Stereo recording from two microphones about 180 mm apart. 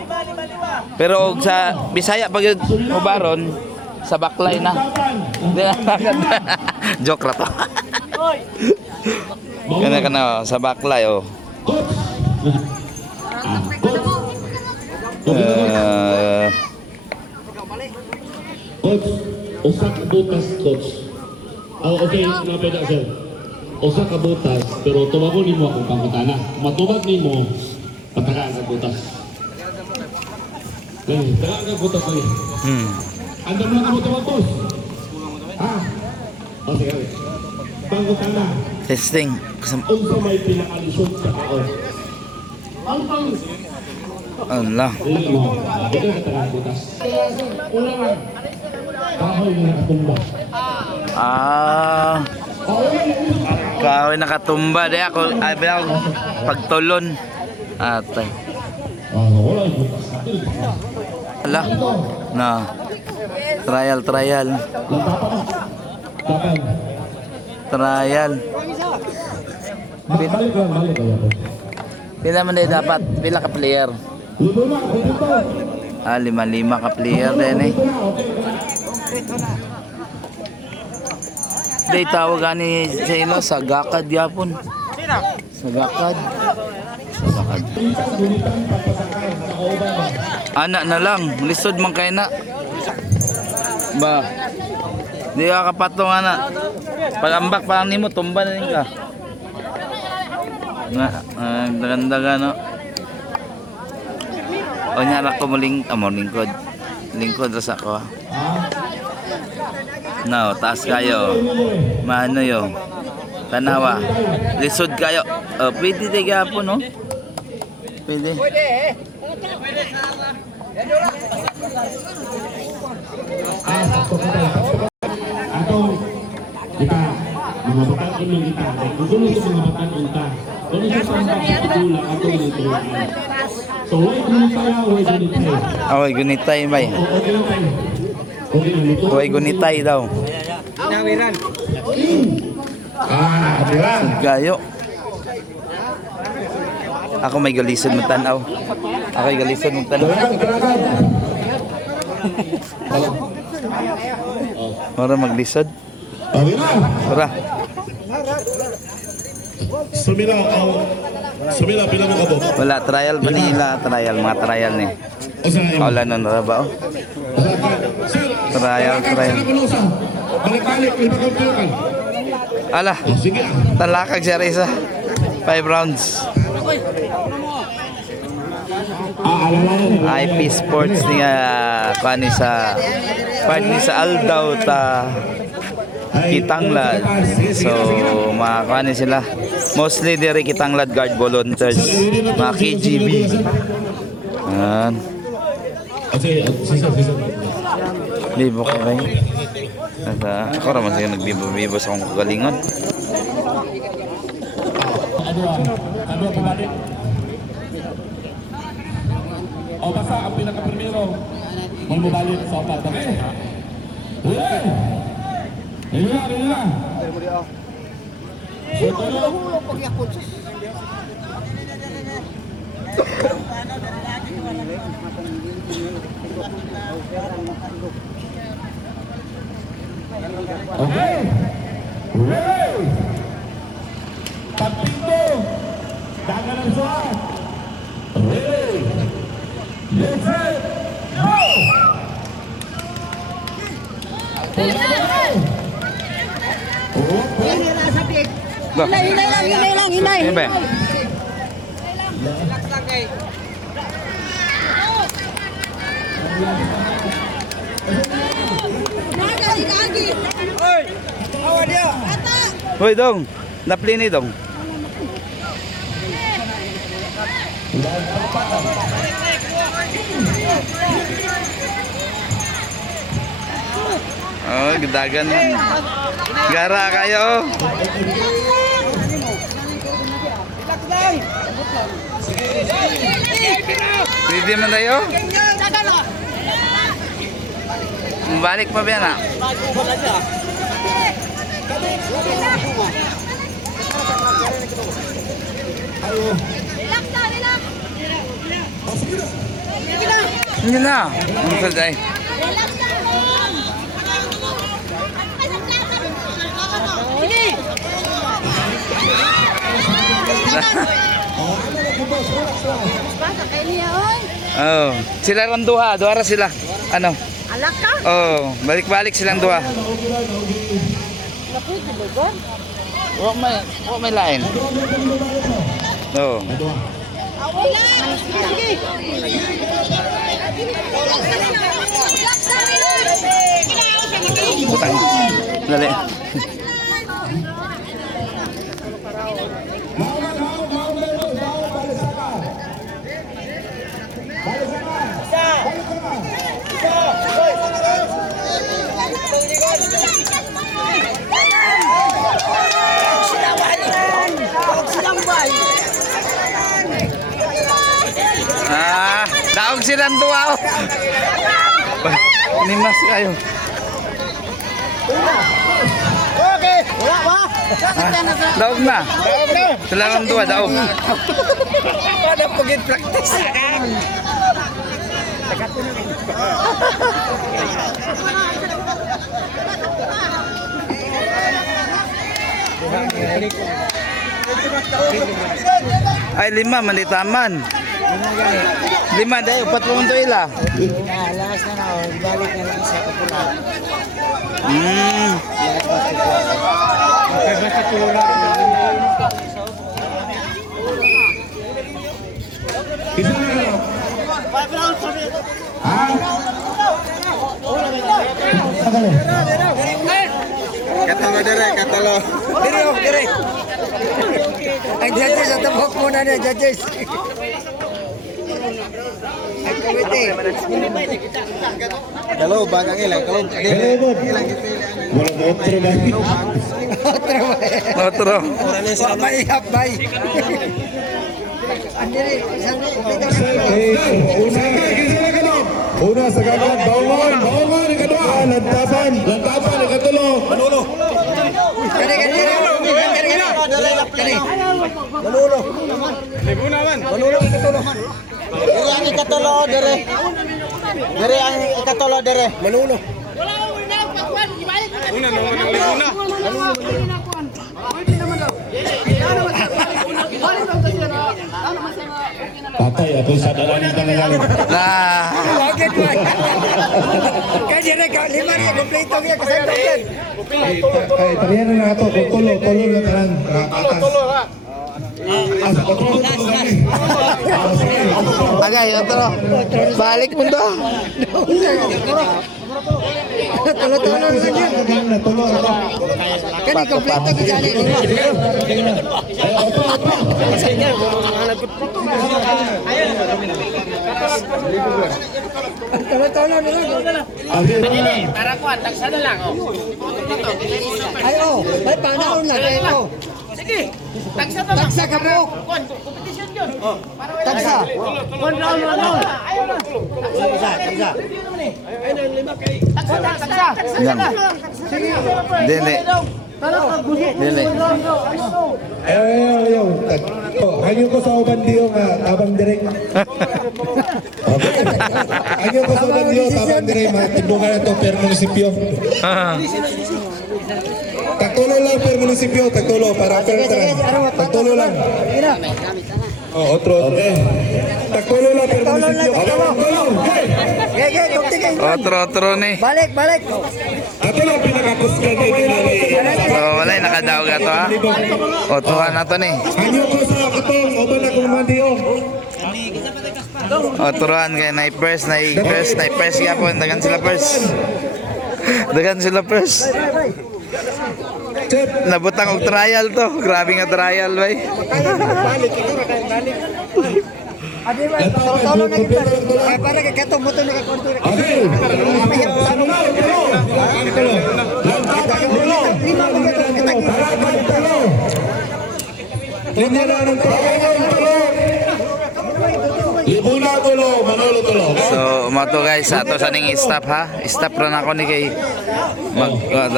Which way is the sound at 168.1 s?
65° left (ahead or behind).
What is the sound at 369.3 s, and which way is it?
Speech, 50° left (ahead or behind).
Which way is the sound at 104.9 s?
5° right (ahead or behind).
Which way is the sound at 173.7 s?
5° left (ahead or behind).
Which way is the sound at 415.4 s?
70° left (ahead or behind).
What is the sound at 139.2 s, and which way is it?
Speech, 5° left (ahead or behind).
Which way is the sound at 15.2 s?
5° left (ahead or behind).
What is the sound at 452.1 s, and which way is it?
Speech, 65° left (ahead or behind).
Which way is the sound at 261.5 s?
50° right (ahead or behind).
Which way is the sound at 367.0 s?
40° left (ahead or behind).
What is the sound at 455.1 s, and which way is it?
Speech, 65° left (ahead or behind).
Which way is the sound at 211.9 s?
15° left (ahead or behind).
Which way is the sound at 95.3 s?
15° right (ahead or behind).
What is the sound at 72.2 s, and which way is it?
Speech, 20° right (ahead or behind).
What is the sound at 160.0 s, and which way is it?
Music, 60° left (ahead or behind).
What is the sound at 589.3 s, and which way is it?
A man's voice, 25° left (ahead or behind).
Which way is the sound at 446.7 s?
80° left.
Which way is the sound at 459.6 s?
55° left (ahead or behind).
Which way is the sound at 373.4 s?
50° left (ahead or behind).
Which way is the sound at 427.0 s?
60° left (ahead or behind).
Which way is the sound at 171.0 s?
75° left (ahead or behind).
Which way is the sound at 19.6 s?
40° right (ahead or behind).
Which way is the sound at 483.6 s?
60° right (ahead or behind).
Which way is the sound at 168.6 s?
5° left (ahead or behind).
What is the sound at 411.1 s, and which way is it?
Speech, 75° left (ahead or behind).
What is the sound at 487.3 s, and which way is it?
A man's voice, 45° right (ahead or behind).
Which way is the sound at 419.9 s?
50° left (ahead or behind).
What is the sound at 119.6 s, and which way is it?
Speech, 65° right (ahead or behind).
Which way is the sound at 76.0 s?
5° right (ahead or behind).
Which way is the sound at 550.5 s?
45° left (ahead or behind).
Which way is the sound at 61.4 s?
5° right (ahead or behind).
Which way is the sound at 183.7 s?
5° left (ahead or behind).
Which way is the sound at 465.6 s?
60° left (ahead or behind).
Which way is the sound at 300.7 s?
15° left (ahead or behind).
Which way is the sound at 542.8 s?
45° right (ahead or behind).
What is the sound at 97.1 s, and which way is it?
Speech, 5° left (ahead or behind).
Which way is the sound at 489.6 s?
30° right (ahead or behind).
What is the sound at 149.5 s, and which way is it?
Speech, 60° right (ahead or behind).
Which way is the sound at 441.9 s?
65° left (ahead or behind).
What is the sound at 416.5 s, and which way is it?
Speech, 90° left.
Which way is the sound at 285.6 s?
75° left (ahead or behind).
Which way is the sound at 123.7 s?
60° right (ahead or behind).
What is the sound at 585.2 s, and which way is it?
A man's voice, 15° left (ahead or behind).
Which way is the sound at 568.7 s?
30° left (ahead or behind).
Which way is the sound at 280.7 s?
45° right (ahead or behind).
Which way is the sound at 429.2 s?
70° left (ahead or behind).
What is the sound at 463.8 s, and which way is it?
Speech, 50° left (ahead or behind).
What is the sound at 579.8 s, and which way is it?
Speech, 60° left (ahead or behind).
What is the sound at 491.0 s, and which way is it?
A man's voice, 30° right (ahead or behind).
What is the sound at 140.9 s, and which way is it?
Speech, 70° right (ahead or behind).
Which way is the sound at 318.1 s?
5° left (ahead or behind).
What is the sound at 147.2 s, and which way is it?
Speech, centre (ahead or behind).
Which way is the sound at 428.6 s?
40° left (ahead or behind).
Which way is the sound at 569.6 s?
50° left (ahead or behind).